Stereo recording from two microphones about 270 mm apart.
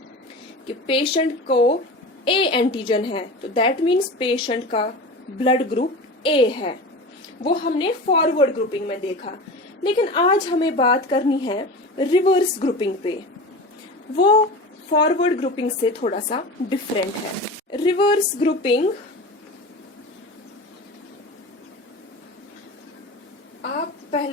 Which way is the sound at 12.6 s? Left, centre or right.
Left.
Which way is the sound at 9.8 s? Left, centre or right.
Centre.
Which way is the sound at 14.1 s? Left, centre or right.
Centre.